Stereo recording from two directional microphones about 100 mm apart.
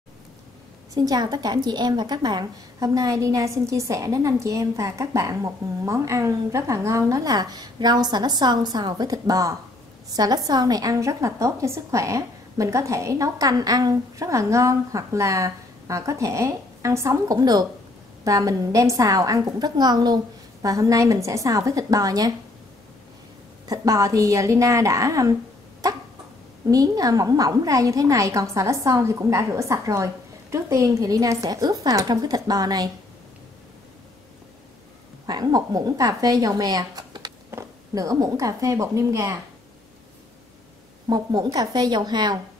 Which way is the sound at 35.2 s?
40° right (ahead or behind).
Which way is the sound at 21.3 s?
35° right (ahead or behind).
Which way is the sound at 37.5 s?
30° right (ahead or behind).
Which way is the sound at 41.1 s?
40° right (ahead or behind).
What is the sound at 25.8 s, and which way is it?
Dog, 35° right (ahead or behind).